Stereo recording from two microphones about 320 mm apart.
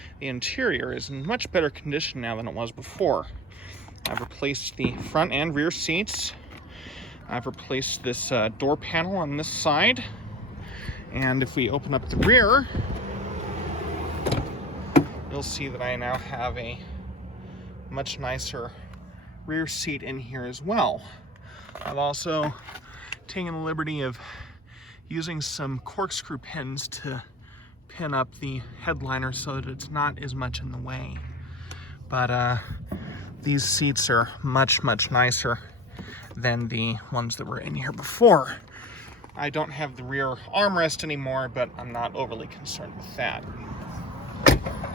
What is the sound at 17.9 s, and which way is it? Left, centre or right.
Speech, centre.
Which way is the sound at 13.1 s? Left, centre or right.
Right.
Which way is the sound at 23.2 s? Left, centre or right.
Centre.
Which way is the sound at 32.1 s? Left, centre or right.
Centre.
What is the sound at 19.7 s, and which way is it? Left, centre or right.
Speech, centre.